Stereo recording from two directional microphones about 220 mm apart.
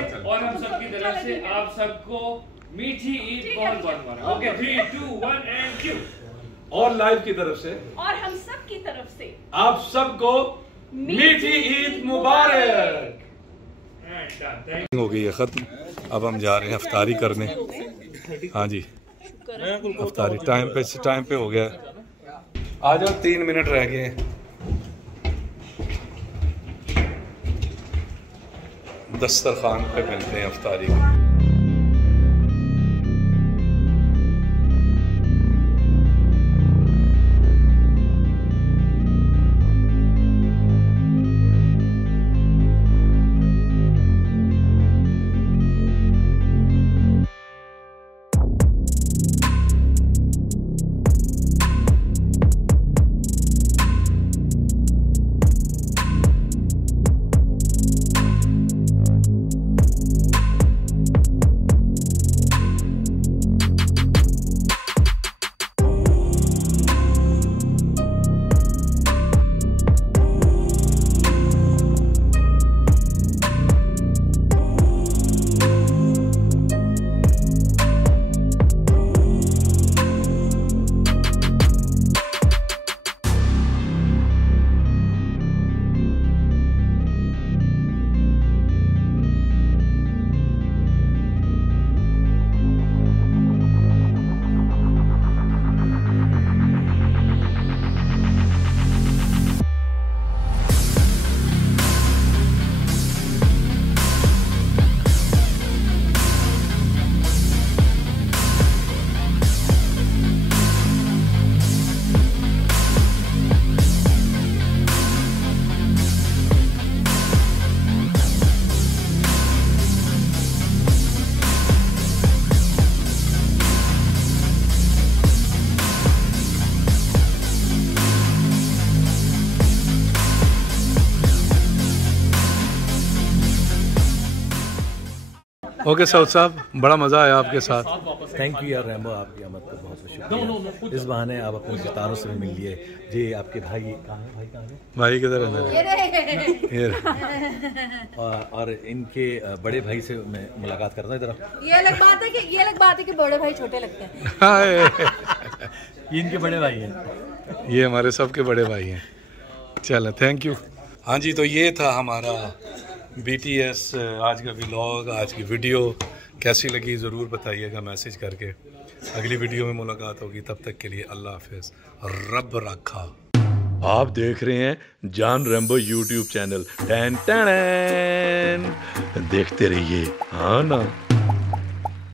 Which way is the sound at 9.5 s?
5° right (ahead or behind).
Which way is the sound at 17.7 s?
45° left (ahead or behind).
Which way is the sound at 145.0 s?
10° left (ahead or behind).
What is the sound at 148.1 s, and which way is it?
Speech, 35° left (ahead or behind).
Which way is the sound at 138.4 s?
10° right (ahead or behind).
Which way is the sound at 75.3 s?
Centre (ahead or behind).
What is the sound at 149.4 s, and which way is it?
Speech, 35° left (ahead or behind).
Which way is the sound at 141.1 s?
10° right (ahead or behind).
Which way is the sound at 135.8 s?
5° left (ahead or behind).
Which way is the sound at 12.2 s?
5° right (ahead or behind).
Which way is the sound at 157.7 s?
5° left (ahead or behind).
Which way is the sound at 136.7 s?
5° left (ahead or behind).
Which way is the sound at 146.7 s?
5° left (ahead or behind).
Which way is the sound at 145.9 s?
20° right (ahead or behind).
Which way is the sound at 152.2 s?
50° left (ahead or behind).